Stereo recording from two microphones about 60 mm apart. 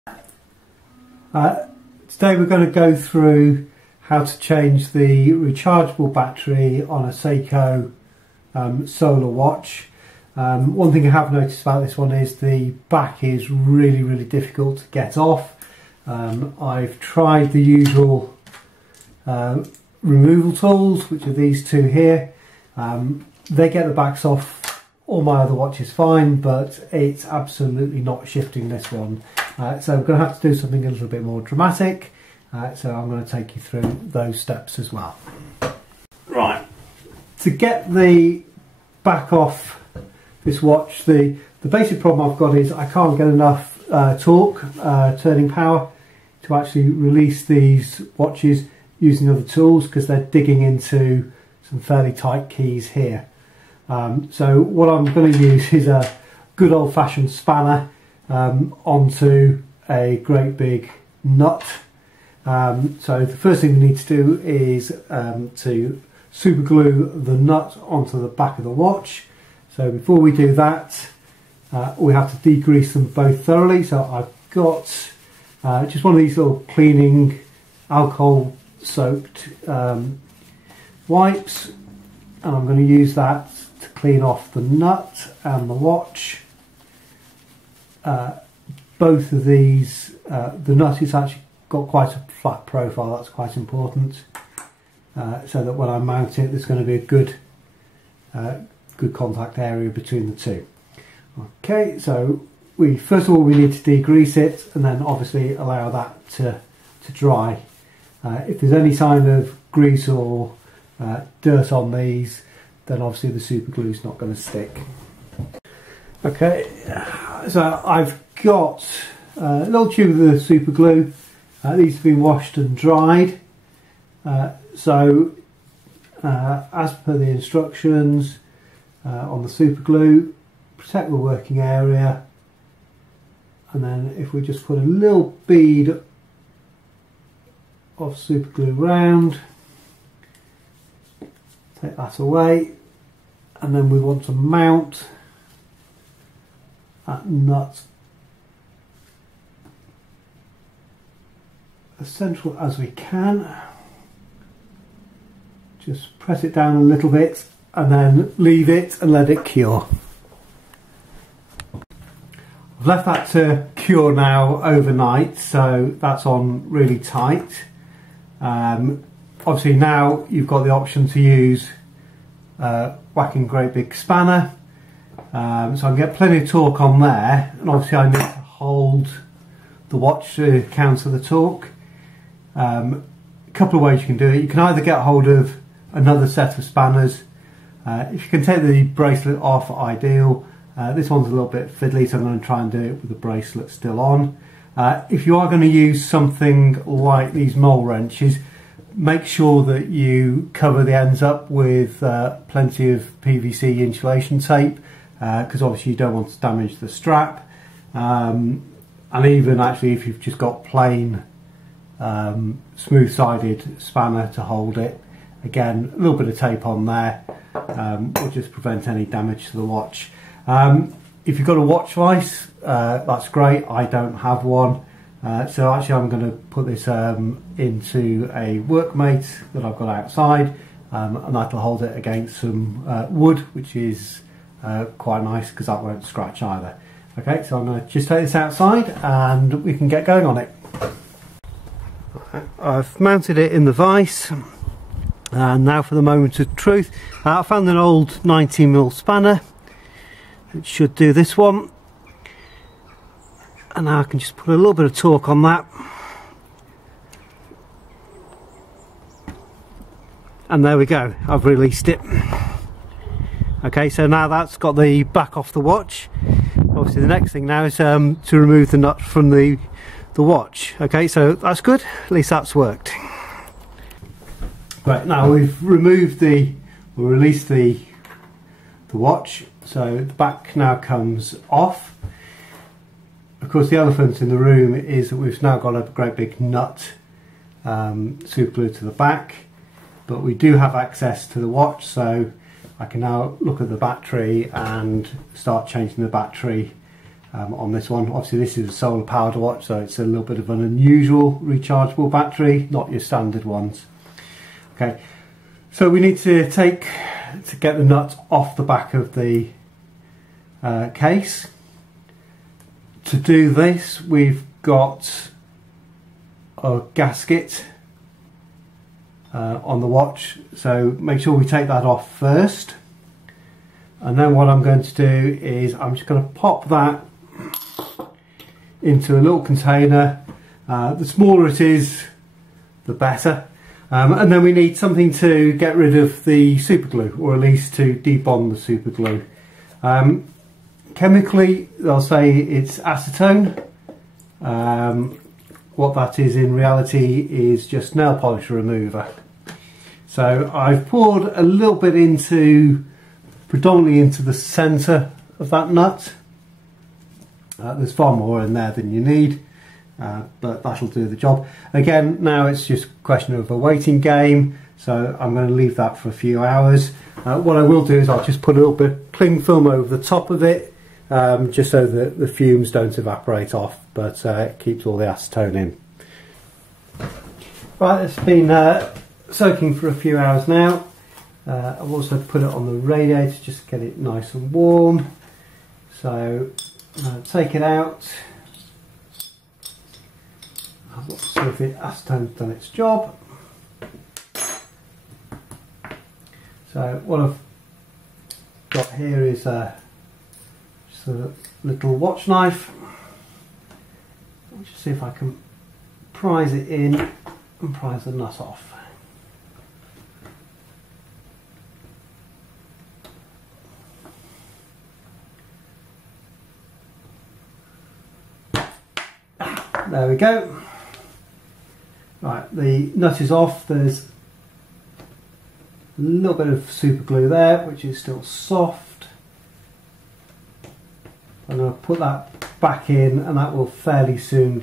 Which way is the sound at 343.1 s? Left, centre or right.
Right.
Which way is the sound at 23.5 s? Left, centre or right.
Right.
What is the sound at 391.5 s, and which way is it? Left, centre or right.
Speech, centre.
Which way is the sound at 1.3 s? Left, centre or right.
Right.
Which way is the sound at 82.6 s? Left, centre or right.
Centre.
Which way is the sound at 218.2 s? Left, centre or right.
Right.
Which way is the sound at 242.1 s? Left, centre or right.
Centre.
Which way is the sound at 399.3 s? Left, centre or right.
Right.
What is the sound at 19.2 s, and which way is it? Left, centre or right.
Speech, right.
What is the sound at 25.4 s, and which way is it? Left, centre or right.
Speech, right.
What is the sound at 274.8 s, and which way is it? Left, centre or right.
Speech, centre.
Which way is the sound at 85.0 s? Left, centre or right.
Centre.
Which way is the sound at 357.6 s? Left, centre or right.
Centre.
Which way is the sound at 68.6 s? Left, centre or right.
Centre.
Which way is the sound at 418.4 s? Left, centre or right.
Centre.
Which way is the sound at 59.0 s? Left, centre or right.
Right.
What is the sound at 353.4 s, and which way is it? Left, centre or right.
Speech, centre.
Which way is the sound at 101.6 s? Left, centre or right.
Right.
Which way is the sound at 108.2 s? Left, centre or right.
Right.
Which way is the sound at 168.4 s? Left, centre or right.
Right.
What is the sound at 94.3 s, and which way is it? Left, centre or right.
Ping, centre.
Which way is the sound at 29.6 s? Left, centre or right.
Right.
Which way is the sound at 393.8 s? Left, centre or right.
Centre.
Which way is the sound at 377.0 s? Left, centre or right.
Centre.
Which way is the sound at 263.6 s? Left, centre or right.
Centre.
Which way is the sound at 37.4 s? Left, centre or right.
Right.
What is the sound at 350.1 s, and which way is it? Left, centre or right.
Speech, right.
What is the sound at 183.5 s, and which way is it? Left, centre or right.
Speech, right.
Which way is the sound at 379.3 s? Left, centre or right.
Right.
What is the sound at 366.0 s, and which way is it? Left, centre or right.
Speech, centre.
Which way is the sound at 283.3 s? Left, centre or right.
Right.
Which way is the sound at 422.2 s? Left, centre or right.
Centre.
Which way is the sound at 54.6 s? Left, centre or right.
Centre.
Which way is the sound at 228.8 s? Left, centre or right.
Right.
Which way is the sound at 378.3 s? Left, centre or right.
Centre.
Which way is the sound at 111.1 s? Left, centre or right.
Right.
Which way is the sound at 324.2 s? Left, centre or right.
Centre.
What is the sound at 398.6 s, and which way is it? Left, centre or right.
Speech, centre.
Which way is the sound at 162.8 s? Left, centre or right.
Right.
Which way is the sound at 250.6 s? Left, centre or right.
Centre.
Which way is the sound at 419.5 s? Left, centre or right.
Centre.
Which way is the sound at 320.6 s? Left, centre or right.
Centre.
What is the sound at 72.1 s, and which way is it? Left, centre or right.
Speech, right.